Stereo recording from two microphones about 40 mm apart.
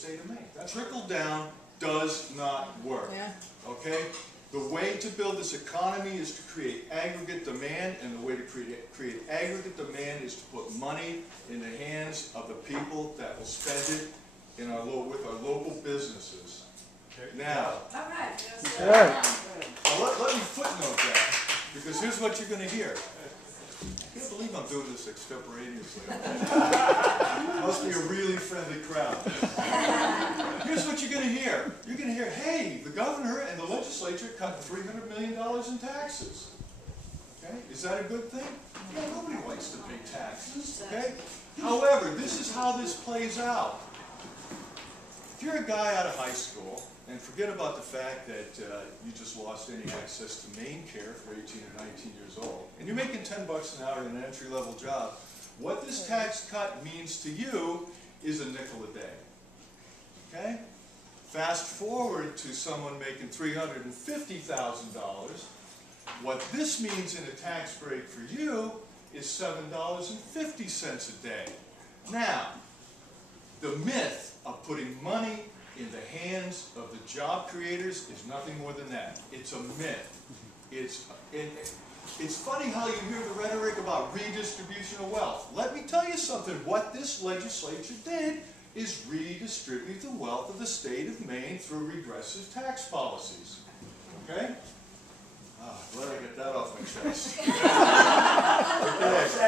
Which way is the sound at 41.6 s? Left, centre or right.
Centre.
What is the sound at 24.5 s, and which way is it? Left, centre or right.
A woman's voice, centre.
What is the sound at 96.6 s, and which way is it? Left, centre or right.
A man's voice, centre.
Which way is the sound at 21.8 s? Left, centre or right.
Centre.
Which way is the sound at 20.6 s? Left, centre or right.
Right.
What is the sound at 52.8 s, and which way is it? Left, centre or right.
A man's voice, centre.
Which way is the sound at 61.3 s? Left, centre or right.
Centre.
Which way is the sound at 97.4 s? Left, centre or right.
Centre.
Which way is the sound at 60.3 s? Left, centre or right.
Centre.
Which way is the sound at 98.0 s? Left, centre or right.
Centre.